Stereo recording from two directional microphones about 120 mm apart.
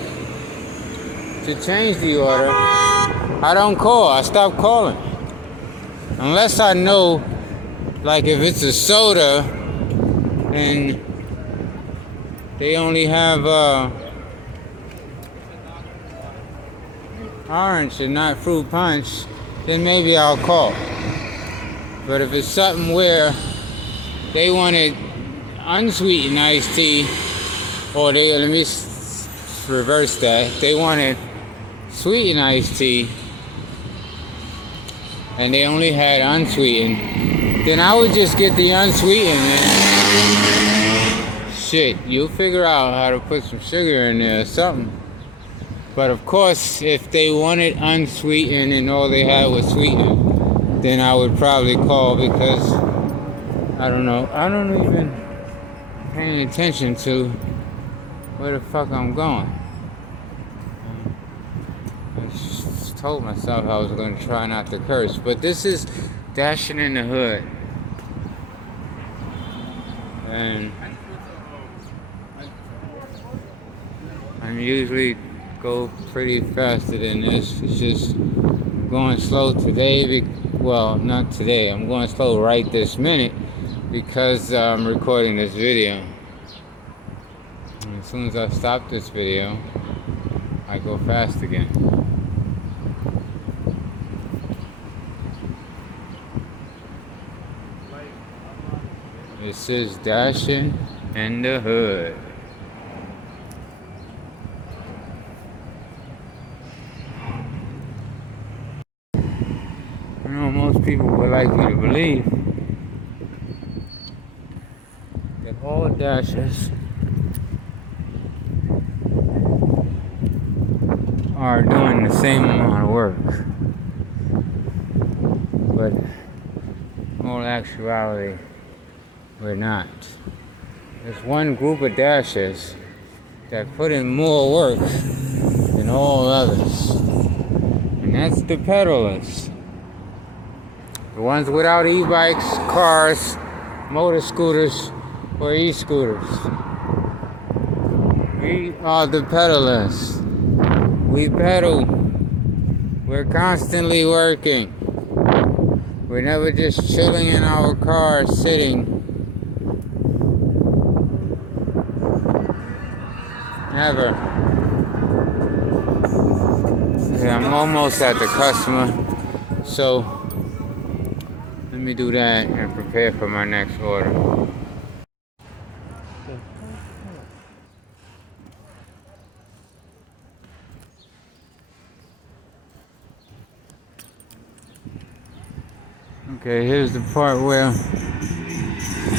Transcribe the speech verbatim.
to change the order, I don't call. I stop calling. Unless I know, like if it's a soda and they only have uh, orange and not fruit punch, then maybe I'll call. But if it's something where they wanted unsweetened iced tea, or they, let me reverse that, they wanted sweetened iced tea and they only had unsweetened, then I would just get the unsweetened, man. Shit, you'll figure out how to put some sugar in there or something. But of course, if they wanted unsweetened and all they had was sweetened, then I would probably call, because I don't know, I don't even pay attention to where the fuck I'm going. I just told myself I was going to try not to curse, but this is Dashing in the Hood. And I'm usually go pretty faster than this. It's just going slow today. Well, not today. I'm going slow right this minute because I'm recording this video. And as soon as I stop this video, I go fast again. This is Dashing in the Hood. I know most people would like you to believe that all Dashers are doing the same amount of work, but in all actuality, we're not. There's one group of Dashers that put in more work than all others, and that's the peddlers. The ones without e-bikes, cars, motor scooters, or e-scooters. We are the peddlers. We pedal. We're constantly working. We're never just chilling in our car, sitting, never. Yeah, I'm almost at the customer, so let me do that and prepare for my next order. Okay, here's the part where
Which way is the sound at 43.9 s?
50° left (ahead or behind).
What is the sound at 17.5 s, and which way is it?
Speech, 45° left (ahead or behind).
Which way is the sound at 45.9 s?
60° left (ahead or behind).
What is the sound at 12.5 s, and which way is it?
Speech, 55° left (ahead or behind).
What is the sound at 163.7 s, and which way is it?
Speech, 40° left (ahead or behind).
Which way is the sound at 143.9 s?
45° left (ahead or behind).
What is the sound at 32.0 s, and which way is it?
Speech, 45° left (ahead or behind).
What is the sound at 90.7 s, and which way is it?
Speech, 55° left (ahead or behind).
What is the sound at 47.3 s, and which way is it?
Speech, 85° left.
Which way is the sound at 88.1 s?
65° left (ahead or behind).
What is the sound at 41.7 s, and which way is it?
Speech, 65° left (ahead or behind).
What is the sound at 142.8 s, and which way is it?
Speech, 20° left (ahead or behind).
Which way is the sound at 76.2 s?
35° left (ahead or behind).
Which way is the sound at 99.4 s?
55° left (ahead or behind).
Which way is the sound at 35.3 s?
60° left (ahead or behind).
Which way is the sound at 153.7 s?
50° left (ahead or behind).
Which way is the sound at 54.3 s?
40° left (ahead or behind).